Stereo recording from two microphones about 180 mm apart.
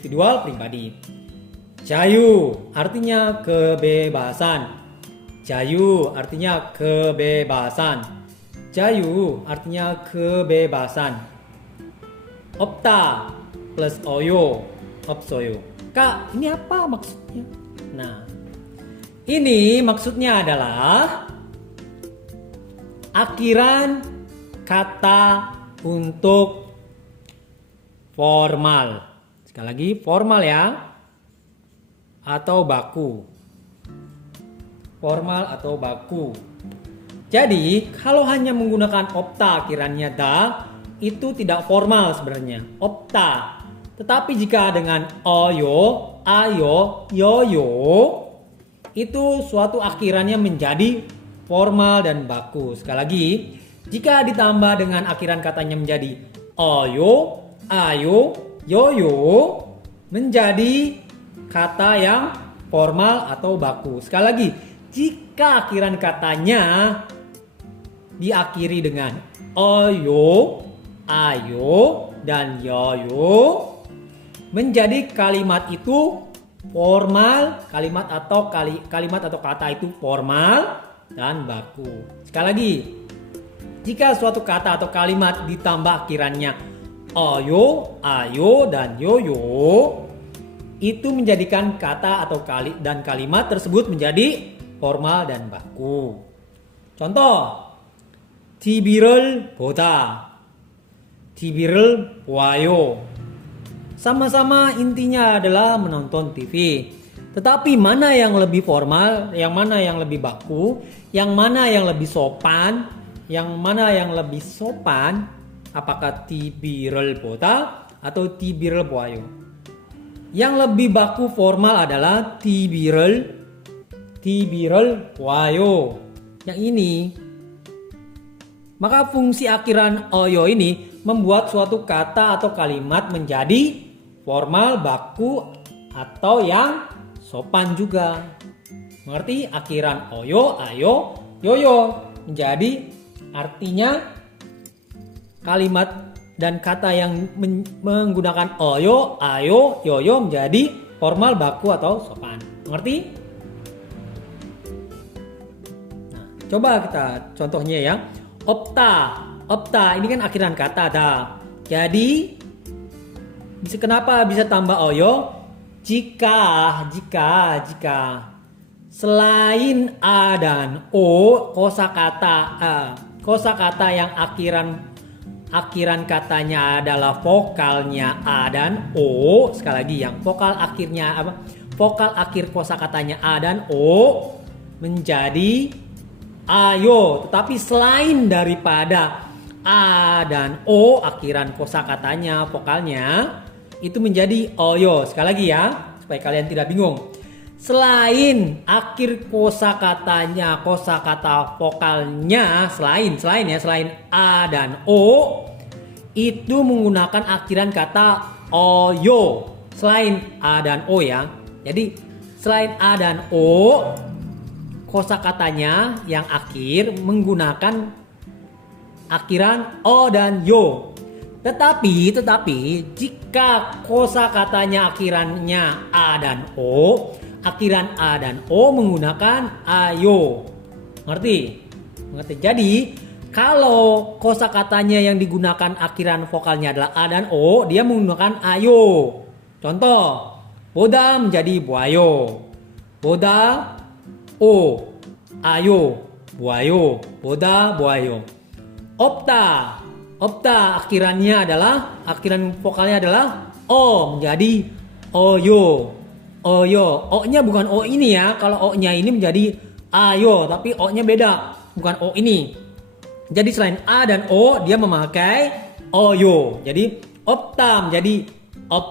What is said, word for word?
individual pribadi. Jayu artinya kebebasan. Jayu artinya kebebasan. Jayu artinya kebebasan. Opta plus oyo, opsoyo. Kak, ini apa maksudnya? Nah, ini maksudnya adalah akhiran kata untuk formal. Sekali lagi, formal ya. Atau baku. Formal atau baku. Jadi, kalau hanya menggunakan opta akhirannya da, itu tidak formal sebenarnya. Opta. Tetapi jika dengan oyo, ayo, yoyo, itu suatu akhirannya menjadi formal dan baku. Sekali lagi, jika ditambah dengan akhiran katanya menjadi oyo, ayo, yoyo, menjadi kata yang formal atau baku. Sekali lagi, jika akhiran katanya diakhiri dengan oyo, ayo, dan yoyo, menjadi kalimat itu formal, kalimat atau kali, kalimat atau kata itu formal dan baku. Sekali lagi, jika suatu kata atau kalimat ditambah akhirannya oyo, ayo, dan yoyo, itu menjadikan kata atau kali dan kalimat tersebut menjadi formal dan baku. Contoh, 티비를 보다, 티비를 보아요. Sama-sama intinya adalah menonton T V. Tetapi mana yang lebih formal, yang mana yang lebih baku, yang mana yang lebih sopan, yang mana yang lebih sopan, apakah 티비를 보다 atau 티비를 보아요? Yang lebih baku formal adalah TV를 TV를 보아요. Yang ini. Maka fungsi akhiran oyo ini membuat suatu kata atau kalimat menjadi formal, baku, atau yang sopan juga. Mengerti? Akhiran oyo, ayo, yoyo menjadi artinya kalimat dan kata yang men- menggunakan oyo, ayo, yoyo menjadi formal, baku, atau sopan. Mengerti? Nah, coba kita contohnya ya. Opta, opta ini kan akhiran kata da. Jadi bisa kenapa bisa tambah oyo? Jika, jika, jika selain a dan o, kosakata a, kosakata yang akhiran akhiran katanya adalah vokalnya a dan o. Sekali lagi, yang vokal akhirnya apa? Vokal akhir kosakatanya a dan o menjadi ayo. Tetapi selain daripada a dan o akhiran kosakatanya, vokalnya itu menjadi oyo. Sekali lagi ya, supaya kalian tidak bingung. Selain akhir kosakatanya, kosakata vokalnya, selain selain ya, selain a dan o itu menggunakan akhiran kata oyo. Selain a dan o ya. Jadi selain a dan o, kosakatanya yang akhir menggunakan akhiran o dan yo. Tetapi, tetapi jika kosakatanya akhirannya a dan o, akhiran a dan o menggunakan ayo. Ngerti? Ngerti? Jadi kalau kosakatanya yang digunakan akhiran vokalnya adalah a dan o, dia menggunakan ayo. Contoh, boda menjadi buayo. Boda, o, ayo, buayo. Boda, buayo. Opta, opta akhirannya adalah, akhiran vokalnya adalah o menjadi oyo. Oyo, o-nya bukan o ini ya. Kalau o-nya ini menjadi ayo, tapi o-nya beda, bukan o ini. Jadi selain a dan o dia memakai oyo. Jadi opta menjadi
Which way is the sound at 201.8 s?
50° left (ahead or behind).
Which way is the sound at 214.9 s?
50° left (ahead or behind).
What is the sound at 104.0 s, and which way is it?
Speech, 45° left (ahead or behind).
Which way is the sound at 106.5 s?
55° left (ahead or behind).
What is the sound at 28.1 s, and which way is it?
A man's voice, 50° left (ahead or behind).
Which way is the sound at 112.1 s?
45° left (ahead or behind).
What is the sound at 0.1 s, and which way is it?
Speech, 45° left (ahead or behind).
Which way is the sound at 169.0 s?
45° left (ahead or behind).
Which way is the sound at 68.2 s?
45° left (ahead or behind).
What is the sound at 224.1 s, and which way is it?
A woman's voice, 45° left (ahead or behind).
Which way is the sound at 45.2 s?
45° left (ahead or behind).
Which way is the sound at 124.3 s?
35° left (ahead or behind).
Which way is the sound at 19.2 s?
50° left (ahead or behind).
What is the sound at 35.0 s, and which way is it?
A man's voice, 45° left (ahead or behind).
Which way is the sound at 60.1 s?
45° left (ahead or behind).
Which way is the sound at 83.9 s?
45° left (ahead or behind).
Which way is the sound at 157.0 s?
50° left (ahead or behind).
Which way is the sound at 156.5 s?
45° left (ahead or behind).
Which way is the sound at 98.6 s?
45° left (ahead or behind).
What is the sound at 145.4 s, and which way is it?
Speech, 45° left (ahead or behind).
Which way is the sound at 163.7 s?
45° left (ahead or behind).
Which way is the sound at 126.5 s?
50° left (ahead or behind).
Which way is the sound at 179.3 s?
45° left (ahead or behind).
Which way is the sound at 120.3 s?
45° left (ahead or behind).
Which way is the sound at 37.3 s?
45° left (ahead or behind).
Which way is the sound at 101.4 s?
45° left (ahead or behind).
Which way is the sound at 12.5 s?
45° left (ahead or behind).